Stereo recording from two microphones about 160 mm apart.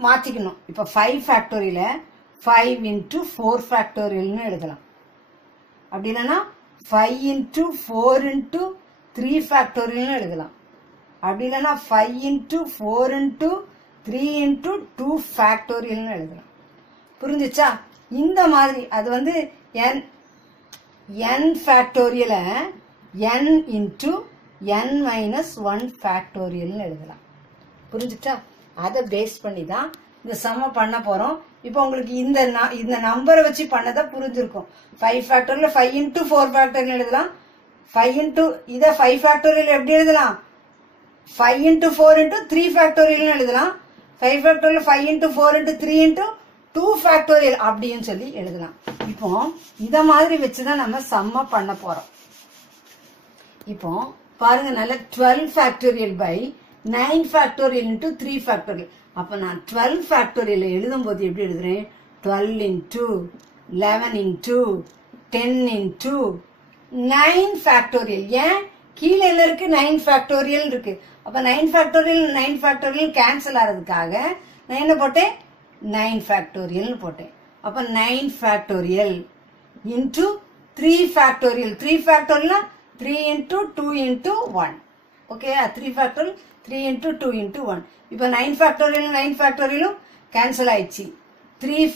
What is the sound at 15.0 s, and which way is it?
Speech, 25° right (ahead or behind).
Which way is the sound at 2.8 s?
20° right (ahead or behind).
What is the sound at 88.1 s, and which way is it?
Speech, 25° right (ahead or behind).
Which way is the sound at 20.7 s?
20° right (ahead or behind).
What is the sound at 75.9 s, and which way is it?
Speech, 20° right (ahead or behind).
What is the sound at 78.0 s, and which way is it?
Speech, 20° right (ahead or behind).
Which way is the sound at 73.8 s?
20° right (ahead or behind).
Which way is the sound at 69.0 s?
30° right (ahead or behind).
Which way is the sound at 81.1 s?
20° right (ahead or behind).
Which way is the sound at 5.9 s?
25° right (ahead or behind).